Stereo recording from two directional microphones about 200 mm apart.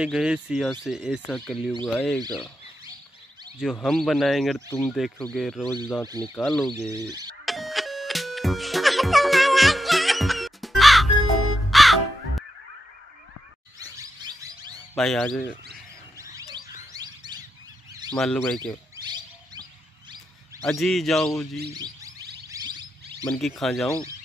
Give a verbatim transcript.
गए सिया से ऐसा कलयुग आएगा, जो हम बनाएंगे तुम देखोगे, रोज दांत निकालोगे। भाई आज मान लो भाई के अजी जाओ जी मन की खा जाऊं।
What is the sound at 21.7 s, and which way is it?
Speech, 20° right (ahead or behind).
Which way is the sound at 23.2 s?
5° left (ahead or behind).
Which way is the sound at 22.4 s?
20° right (ahead or behind).